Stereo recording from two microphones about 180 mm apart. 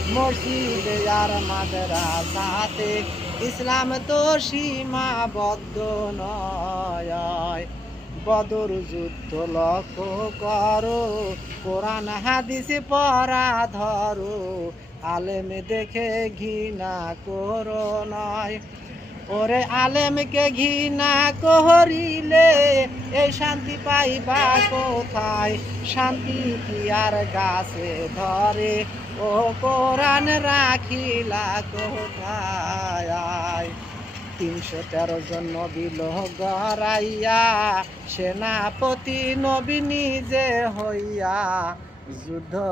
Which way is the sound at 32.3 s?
Centre (ahead or behind).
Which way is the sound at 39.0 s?
35° right (ahead or behind).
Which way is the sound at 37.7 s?
10° right (ahead or behind).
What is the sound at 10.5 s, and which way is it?
Music, 5° left (ahead or behind).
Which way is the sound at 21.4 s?
10° right (ahead or behind).